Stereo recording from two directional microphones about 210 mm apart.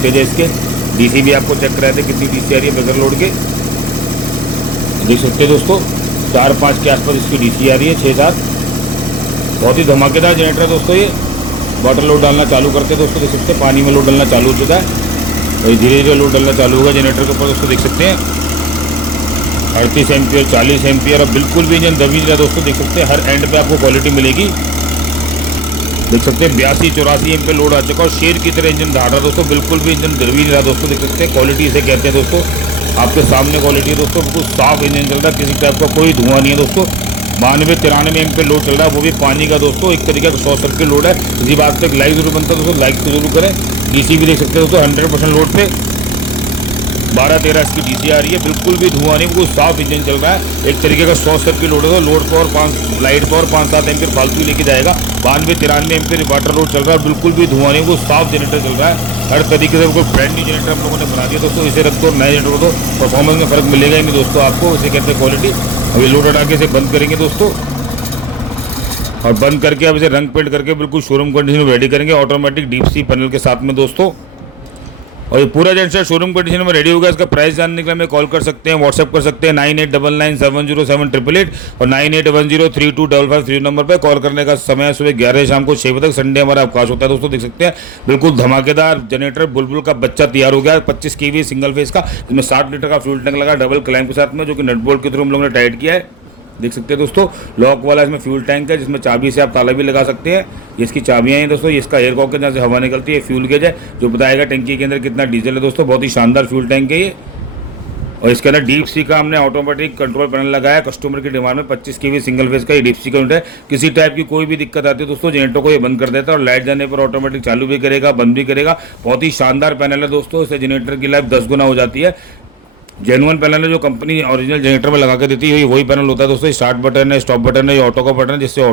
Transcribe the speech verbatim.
इसके डीसी भी आपको चेक कराए थे कितनी डीसी आ रही है बगैर लोड के, देख सकते हैं दोस्तों चार पाँच के आसपास इसकी डीसी आ रही है, छः सात। बहुत ही धमाकेदार जनरेटर है दोस्तों। ये वाटर लोड डालना चालू करते हैं दोस्तों, देख सकते हैं पानी में लोड डालना चालू हो चुका है और धीरे धीरे लोड डालना चालू होगा जनरेटर के ऊपर दोस्तों, देख सकते हैं अड़तीस एम्पियर चालीस एम्पियर। अब बिल्कुल भी इंजन दबी नहीं रहा दोस्तों, देख सकते हैं हर एंड पे आपको क्वालिटी मिलेगी। देख सकते हैं बयासी चौरासी एम पे लोड आ चुका और शेर की तरह इंजन धाड़ रहा दोस्तों, बिल्कुल भी इंजन दबी नहीं रहा दोस्तों, देख सकते हैं क्वालिटी इसे कहते हैं दोस्तों। आपके सामने क्वालिटी है दोस्तों, बिल्कुल साफ इंजन चल रहा है, किसी टाइप का कोई धुआं नहीं है दोस्तों। बानवे तिरानवे एम पे लोड चल रहा है, वो भी पानी का दोस्तों, एक तरीके का शॉर्ट सर्किट लोड है। इसी बात पर एक लाइक जरूर बनता है दोस्तों, लाइक तो जरूर करें। डीसी भी देख सकते हैं दोस्तों हंड्रेड परसेंट लोड पे बारह तेरह इसकी डीसी आ रही है, बिल्कुल भी धुआं नहीं, बिल्कुल साफ इंजन चल रहा है। एक तरीके का शॉर्ट सर्किट लोड है, लोड पर और पाँच लाइट पर और पाँच सात एम्पियर फालतू लेके जाएगा। बानवे तिरानवे एम्पियर वाटर लोड चल रहा है, बिल्कुल भी धुआं नहीं, वो साफ जनरेटर चल रहा है। हर तरीके से बिल्कुल ब्रांड न्यू जनरेटर हम लोगों ने बना दिया दोस्तों। इसे रख दो नए जनरेटर को, परफॉर्मेंस में फर्क मिलेगा ही नहीं दोस्तों आपको, इसे कहते हैं क्वालिटी। अभी लोड हटा के इसे बंद करेंगे दोस्तों और बंद करके अब इसे रंग पेंट करके बिल्कुल शोरूम कंडीशन में रेडी करेंगे ऑटोमेटिक डीप सी पैनल के साथ में दोस्तों। और ये पूरा जनरेटर शोरूम कंडीशन में रेडी होगा। इसका प्राइस जानने के लिए हमें कॉल कर सकते हैं, व्हाट्सएप कर सकते हैं nine eight double nine seven zero seven triple eight और nine eight one zero three to double five three number पर। कॉल करने का समय सुबह ग्यारह शाम को छः बजे तक, संडे हमारा अवकाश होता है दोस्तों। देख सकते हैं बिल्कुल धमाकेदार जनरेटर बुलबुल का बच्चा तैयार हो गया, पच्चीस के वी सिंगल फेस का, इसमें साठ लीटर का फ्यूल टैंक लगा डबल क्लाइंब के साथ में, जो कि नट बोल्ट के थ्रू हम लोगों ने टाइट किया है। देख सकते हैं दोस्तों लॉक वाला इसमें फ्यूल टैंक है, जिसमें चाबी से आप ताला भी लगा सकते हैं। ये इसकी चाबियाँ हैं दोस्तों, ये इसका एयर कॉक है जहाँ से हवा निकलती है। फ्यूल गेज है जो बताएगा टंकी के अंदर कितना डीजल है दोस्तों। बहुत ही शानदार फ्यूल टैंक है ये। और इसके अंदर डीप सी का हमने ऑटोमेटिक कंट्रोल पैनल लगाया, कस्टमर की डिमांड में पच्चीस के वी सिंगल फेस का ये डीप सी का यूनिट है। किसी टाइप की कोई भी दिक्कत आती है दोस्तों जनरेटर को ये बंद कर देता है और लाइट जाने पर ऑटोमेटिक चालू भी करेगा बंद भी करेगा। बहुत ही शानदार पैनल है दोस्तों, इससे जनरेटर की लाइफ दस गुना हो जाती है। जेनुअन पैनल है जो कंपनी ओरिजिनल जनरेटर में लगा के देती है, वही पैनल होता है दोस्तों। स्टार्ट बटन है, स्टॉप बटन है, ये ऑटो का बटन है जिससे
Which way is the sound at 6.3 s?
30° right (ahead or behind).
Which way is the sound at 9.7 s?
35° right (ahead or behind).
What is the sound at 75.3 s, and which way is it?
A man's voice, 40° right (ahead or behind).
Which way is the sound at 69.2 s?
45° right (ahead or behind).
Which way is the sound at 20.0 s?
30° right (ahead or behind).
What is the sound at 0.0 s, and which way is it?
Speech, 40° right (ahead or behind).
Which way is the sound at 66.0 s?
40° right (ahead or behind).